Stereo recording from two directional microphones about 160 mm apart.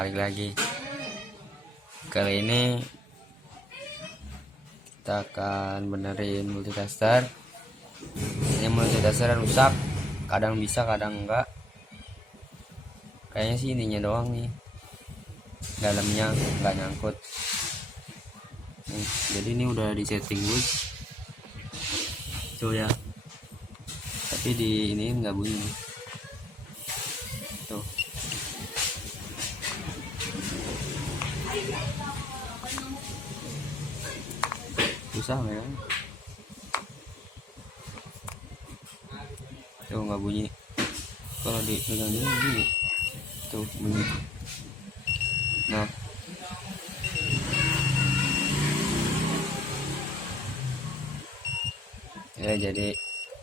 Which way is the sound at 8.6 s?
Centre (ahead or behind).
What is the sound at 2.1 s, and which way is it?
Speech, 5° left (ahead or behind).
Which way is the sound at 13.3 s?
Centre (ahead or behind).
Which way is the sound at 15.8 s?
Centre (ahead or behind).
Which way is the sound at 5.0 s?
Centre (ahead or behind).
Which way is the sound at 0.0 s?
5° left (ahead or behind).